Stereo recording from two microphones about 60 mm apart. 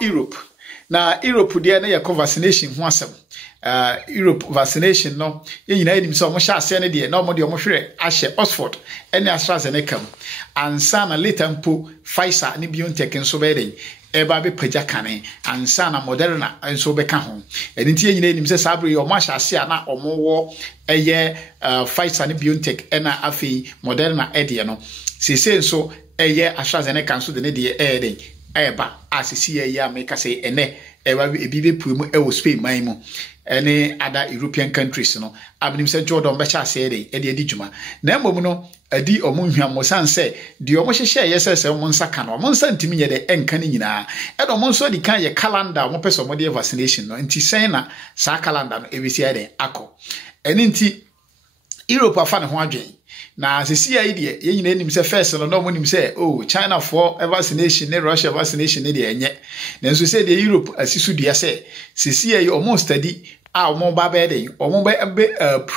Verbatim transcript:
Europe. Na Europe dia na yɛ vaccination ho asɛm. Uh, Europe vaccination no ye nyina enim so mo hya ase ne de na mo de mo hwere ahye Oxford ene AstraZeneca ansa na later mpo Pfizer ne BioNTech nso be dey e ba be pagya kane ansa na Moderna nso be ka ho ene nti ye nyina enim se sabre yo mo hya ase na omo wo eye uh, Pfizer ne BioNTech ena afi Moderna e de no sese nso eye AstraZeneca nso de ne de e dey eba asisi ye ya make say ene eba ebibe puemu e wo Spain man mu any other European countries no abnim se Jordan be cha say dey e de edi djuma na mbom no adi omo hwam san say de omo hyehye yese se omo nsaka no omo nsa ntimi nye de enka ni nyina e do omo nso di kan ye calendar omo pese omo de vaccination no nti sen na sa calendar no e bi si ade akọ eni nti Europe afa ne ho adwen na sisi ya ide ye nyina nim se first no no mo nim se oh China for vaccination ne Russia vaccination ne de enye na nso se de Europe asisu dia se sisi ya omo study a omo ba be de omo ba be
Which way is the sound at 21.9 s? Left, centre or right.
Centre.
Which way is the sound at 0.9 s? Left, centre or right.
Centre.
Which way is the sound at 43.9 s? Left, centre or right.
Left.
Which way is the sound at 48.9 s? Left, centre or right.
Left.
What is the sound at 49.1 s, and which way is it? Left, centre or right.
Speech, centre.